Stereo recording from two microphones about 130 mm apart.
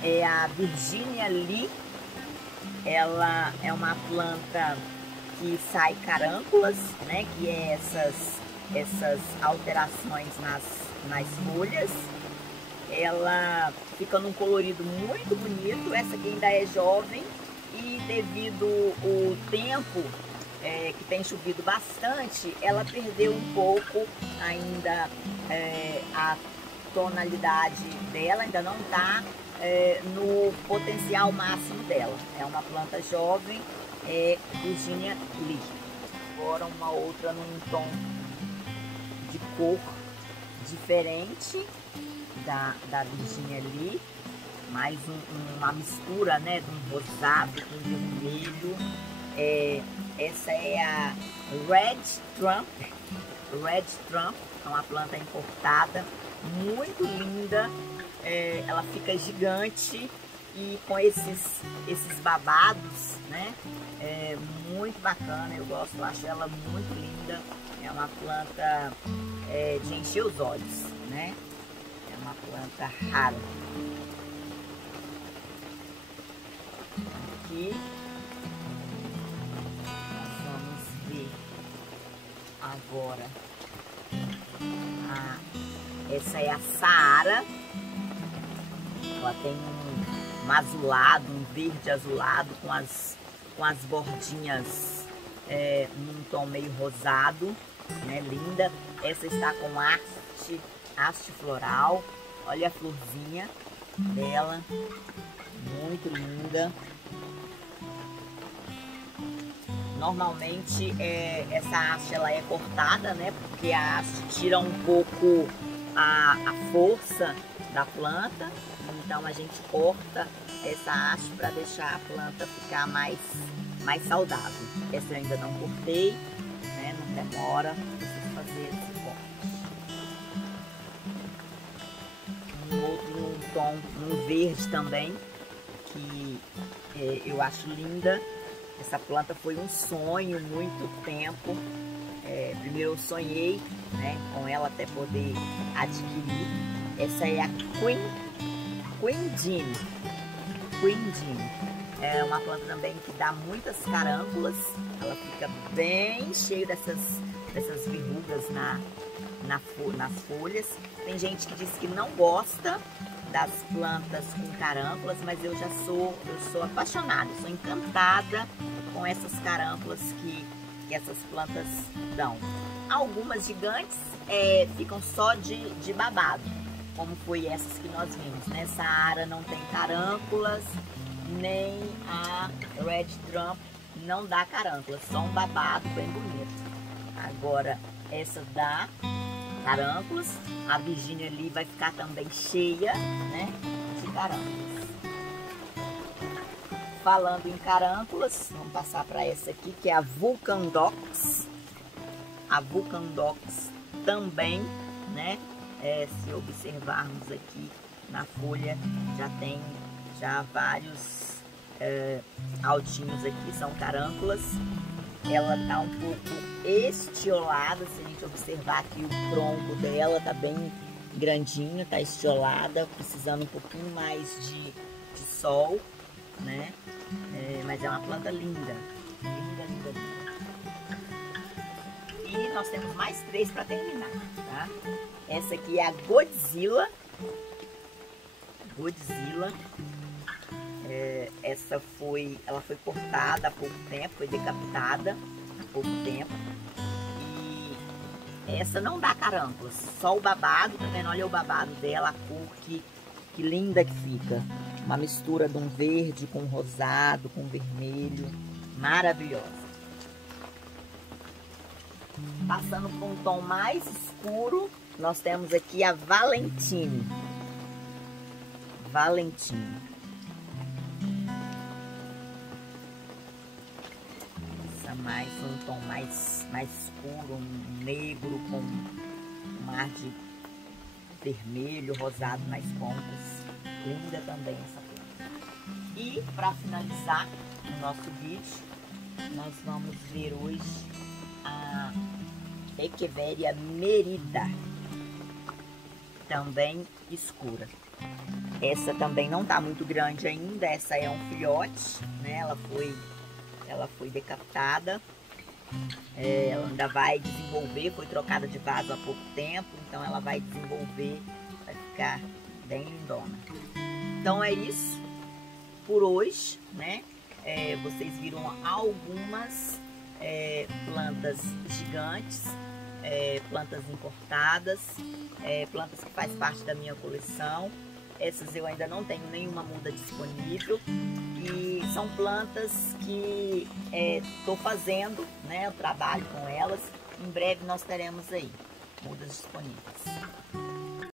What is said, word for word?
é a Virginia Lee. Ela é uma planta que sai carânculas, né? Que é essas, essas alterações nas, nas folhas. Ela fica num colorido muito bonito. Essa aqui ainda é jovem e devido ao tempo é, que tem chovido bastante, ela perdeu um pouco ainda é, a tonalidade dela, ainda não está é, no potencial máximo dela. É uma planta jovem, é Virginia Lee. Agora uma outra num tom de cor diferente da, da Virginia Lee, mais um, uma mistura, né, de um rosado com vermelho. É, essa é a Red Trump. Red Trump é uma planta importada, muito linda. É, ela fica gigante e com esses, esses babados, né? É muito bacana, eu gosto, eu acho ela muito linda. É uma planta é, de encher os olhos, né? É uma planta rara. Aqui nós vamos ver agora a, essa é a Saara. Ela tem um, um azulado, um verde azulado com as, com as bordinhas é, num tom meio rosado, né? Linda. Essa está com haste, haste floral. Olha a florzinha dela, muito linda. Normalmente é, essa haste ela é cortada, né? Porque a haste tira um pouco a, a força da planta. Então a gente corta essa haste para deixar a planta ficar mais, mais saudável. Essa eu ainda não cortei, né? Não demora, preciso fazer esse corte. Um outro num tom, num verde também, que é, eu acho linda. Essa planta foi um sonho muito tempo. É, primeiro eu sonhei, né, com ela até poder adquirir. Essa é a Queen Queen Jean. Queen Jean. É uma planta também que dá muitas carânculas. Ela fica bem cheia dessas, dessas verrugas na, na, nas folhas. Tem gente que diz que não gosta das plantas com carânculas, mas eu já sou, eu sou apaixonada, eu sou encantada com essas carânculas que, que essas plantas dão. Algumas gigantes é, ficam só de, de babado, como foi essas que nós vimos, né? Saara não tem carânculas, nem a Red Trump não dá carâncula, só um babado bem bonito. Agora, essa dá carânculas, a Virgínia ali vai ficar também cheia, né, de carânculas. Falando em carânculas, vamos passar para essa aqui, que é a Vulcandox. A Vulcandox também, né, é, se observarmos aqui na folha, já tem já vários é, altinhos aqui, são carânculas. Ela tá um pouco estiolada, se a gente observar aqui o tronco dela tá bem grandinho, tá estiolada, precisando um pouquinho mais de, de sol, né? É, mas é uma planta linda, linda, linda, linda. E nós temos mais três para terminar, tá? Essa aqui é a Godzilla. Godzilla. É, essa foi, ela foi cortada há pouco tempo, foi decapitada há pouco tempo. E essa não dá carânculas, só o babado, tá vendo? Olha o babado dela, a cor que, que linda que fica. Uma mistura de um verde com rosado, com vermelho, maravilhosa. Passando por um tom mais escuro, nós temos aqui a Valentine. Valentine. Mais um tom mais, mais escuro, um negro com um ar de vermelho, rosado nas pontas. Linda também essa planta. E para finalizar o nosso vídeo, nós vamos ver hoje a Echeveria Merida, também escura. Essa também não tá muito grande ainda, essa é um filhote, né? Ela foi Ela foi decapitada, é, ela ainda vai desenvolver, foi trocada de vaso há pouco tempo, então ela vai desenvolver, vai ficar bem lindona. Então é isso por hoje, né? É, vocês viram algumas é, plantas gigantes, é, plantas importadas, é, plantas que fazem parte da minha coleção. Essas eu ainda não tenho nenhuma muda disponível. E são plantas que estou é, fazendo, né, o trabalho com elas. Em breve nós teremos aí mudas disponíveis.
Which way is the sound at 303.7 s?
10° left (ahead or behind).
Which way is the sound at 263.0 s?
10° left (ahead or behind).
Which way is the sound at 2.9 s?
10° left (ahead or behind).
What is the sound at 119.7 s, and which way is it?
Speech, 10° right (ahead or behind).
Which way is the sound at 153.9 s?
15° left (ahead or behind).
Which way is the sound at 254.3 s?
30° left (ahead or behind).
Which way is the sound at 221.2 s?
60° left (ahead or behind).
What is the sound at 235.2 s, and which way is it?
Speech, 20° left (ahead or behind).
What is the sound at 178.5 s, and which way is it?
Speech, 15° left (ahead or behind).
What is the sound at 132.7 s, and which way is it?
Music, centre (ahead or behind).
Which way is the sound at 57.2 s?
10° left (ahead or behind).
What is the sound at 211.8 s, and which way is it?
Speech, 10° left (ahead or behind).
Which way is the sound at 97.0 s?
10° left (ahead or behind).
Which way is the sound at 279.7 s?
15° left (ahead or behind).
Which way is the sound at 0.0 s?
20° left (ahead or behind).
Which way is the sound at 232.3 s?
Centre (ahead or behind).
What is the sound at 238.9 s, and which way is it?
Speech, centre (ahead or behind).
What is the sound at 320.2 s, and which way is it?
Speech, 5° left (ahead or behind).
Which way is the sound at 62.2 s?
15° left (ahead or behind).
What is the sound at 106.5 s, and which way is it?
Speech, 40° left (ahead or behind).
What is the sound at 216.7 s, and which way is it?
Speech, 10° left (ahead or behind).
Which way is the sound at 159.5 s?
10° left (ahead or behind).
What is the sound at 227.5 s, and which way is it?
Speech, 5° left (ahead or behind).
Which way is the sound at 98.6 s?
10° left (ahead or behind).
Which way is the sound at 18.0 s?
10° left (ahead or behind).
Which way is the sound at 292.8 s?
30° left (ahead or behind).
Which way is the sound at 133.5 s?
Centre (ahead or behind).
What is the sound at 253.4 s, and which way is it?
Speech, 20° left (ahead or behind).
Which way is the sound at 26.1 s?
15° left (ahead or behind).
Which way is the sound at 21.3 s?
10° left (ahead or behind).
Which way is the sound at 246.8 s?
Centre (ahead or behind).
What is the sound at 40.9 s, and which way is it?
Speech, 25° left (ahead or behind).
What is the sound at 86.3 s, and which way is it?
Speech, 15° left (ahead or behind).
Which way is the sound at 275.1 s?
Centre (ahead or behind).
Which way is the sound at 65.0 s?
15° left (ahead or behind).